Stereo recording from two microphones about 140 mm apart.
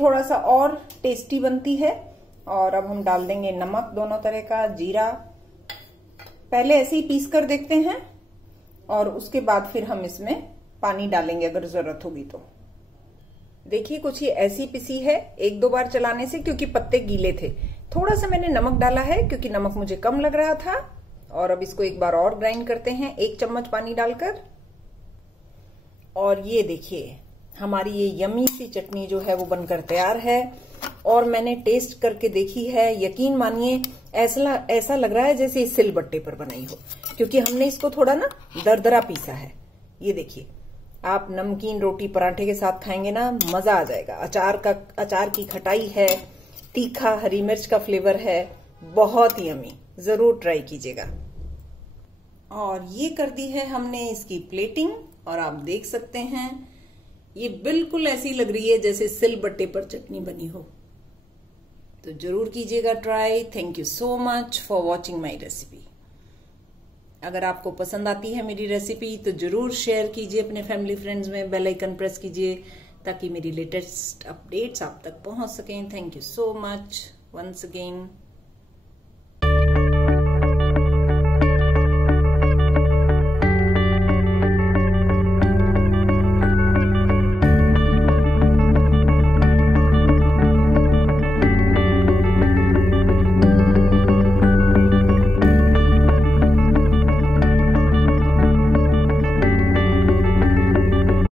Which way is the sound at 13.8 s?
10° right (ahead or behind).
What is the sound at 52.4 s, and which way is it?
A woman's voice, 20° right (ahead or behind).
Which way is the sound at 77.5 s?
15° right (ahead or behind).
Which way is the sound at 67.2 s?
15° right (ahead or behind).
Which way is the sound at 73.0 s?
10° right (ahead or behind).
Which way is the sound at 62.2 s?
15° right (ahead or behind).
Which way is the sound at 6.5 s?
15° right (ahead or behind).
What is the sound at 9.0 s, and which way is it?
A woman's voice, 5° right (ahead or behind).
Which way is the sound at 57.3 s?
10° right (ahead or behind).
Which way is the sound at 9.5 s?
15° right (ahead or behind).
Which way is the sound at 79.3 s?
Centre (ahead or behind).